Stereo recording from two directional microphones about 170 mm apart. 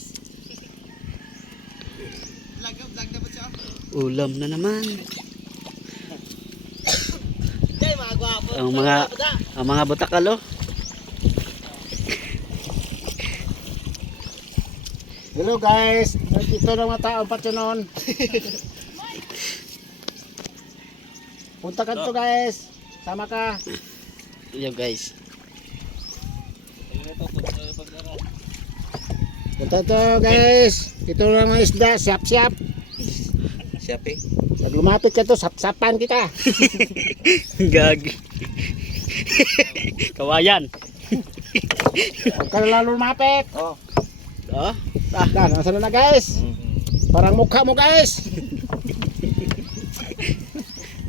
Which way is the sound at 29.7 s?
65° right (ahead or behind).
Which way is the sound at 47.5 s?
70° right (ahead or behind).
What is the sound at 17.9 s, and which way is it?
Speech, 55° left (ahead or behind).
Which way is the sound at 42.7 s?
30° right (ahead or behind).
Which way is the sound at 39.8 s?
15° left (ahead or behind).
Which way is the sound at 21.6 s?
20° left (ahead or behind).